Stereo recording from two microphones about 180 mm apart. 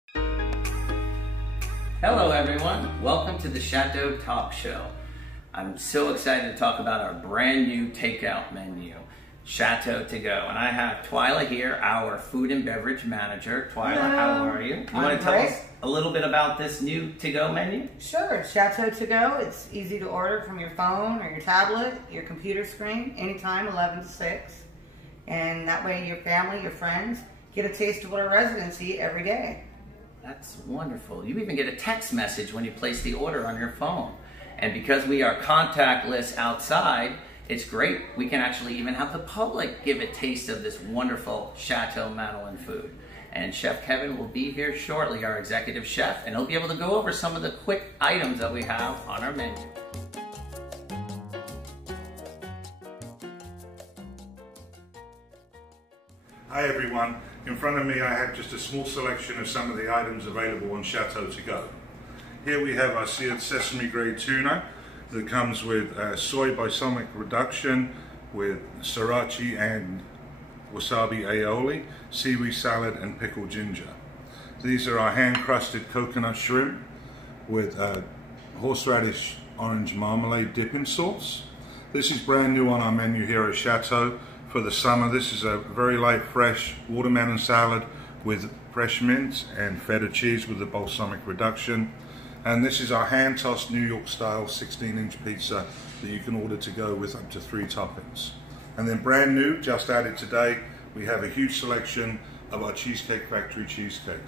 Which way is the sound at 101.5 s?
25° right (ahead or behind).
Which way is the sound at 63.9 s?
5° right (ahead or behind).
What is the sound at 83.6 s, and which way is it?
A man's voice, 10° left (ahead or behind).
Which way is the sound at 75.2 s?
10° left (ahead or behind).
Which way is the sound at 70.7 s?
5° right (ahead or behind).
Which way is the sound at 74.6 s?
Centre (ahead or behind).